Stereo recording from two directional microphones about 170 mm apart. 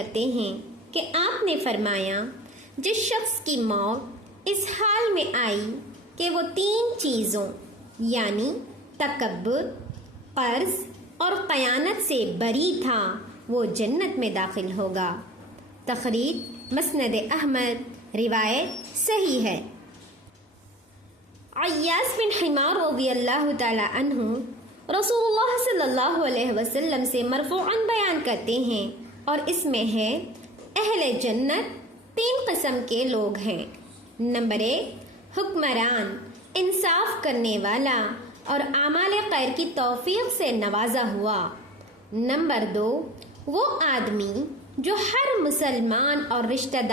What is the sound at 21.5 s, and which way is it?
A woman's voice, 40° right (ahead or behind).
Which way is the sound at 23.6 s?
40° right (ahead or behind).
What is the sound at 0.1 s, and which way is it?
A woman's voice, 40° right (ahead or behind).